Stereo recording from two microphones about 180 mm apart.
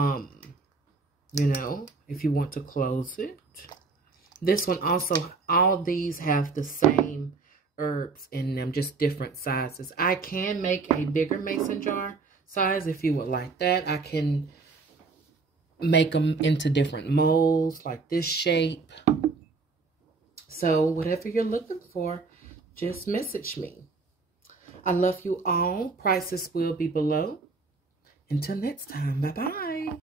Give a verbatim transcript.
um, you know, if you want to close it. This one also, all these have the same herbs in them, just different sizes. I can make a bigger mason jar size if you would like that. I can make them into different molds, like this shape. So whatever you're looking for, just message me. I love you all. Prices will be below. Until next time, bye-bye.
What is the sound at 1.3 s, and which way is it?
Speech, 50° left (ahead or behind).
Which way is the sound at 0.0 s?
55° left (ahead or behind).